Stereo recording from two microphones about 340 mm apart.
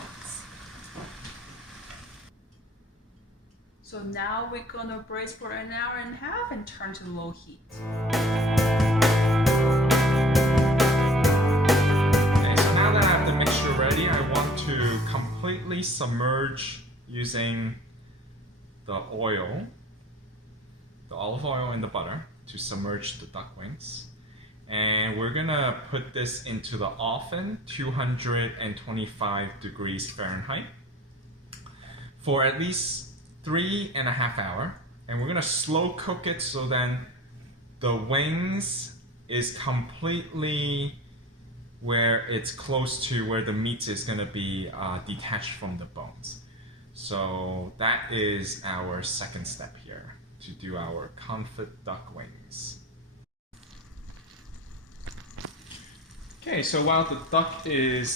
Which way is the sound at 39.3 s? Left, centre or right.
Centre.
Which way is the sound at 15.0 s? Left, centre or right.
Centre.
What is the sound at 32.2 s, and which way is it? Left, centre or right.
Speech, centre.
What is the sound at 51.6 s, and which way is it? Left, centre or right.
Speech, centre.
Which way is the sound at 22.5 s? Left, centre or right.
Centre.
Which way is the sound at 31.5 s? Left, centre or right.
Centre.